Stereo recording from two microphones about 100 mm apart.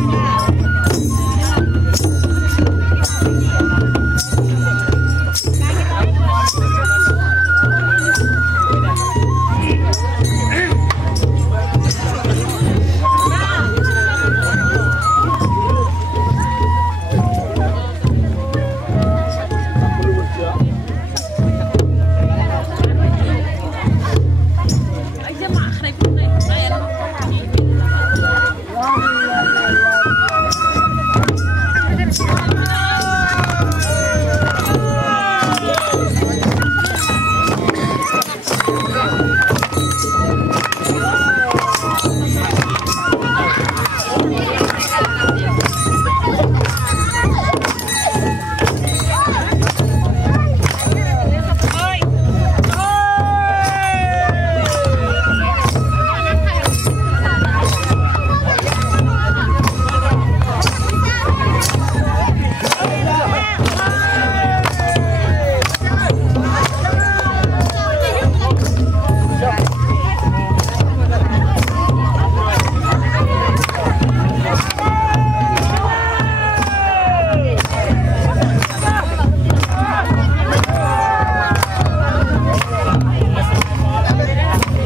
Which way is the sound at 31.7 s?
5° left (ahead or behind).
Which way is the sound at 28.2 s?
20° left (ahead or behind).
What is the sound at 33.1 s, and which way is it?
Music, 15° left (ahead or behind).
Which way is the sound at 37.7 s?
5° left (ahead or behind).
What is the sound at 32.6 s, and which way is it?
Music, 30° left (ahead or behind).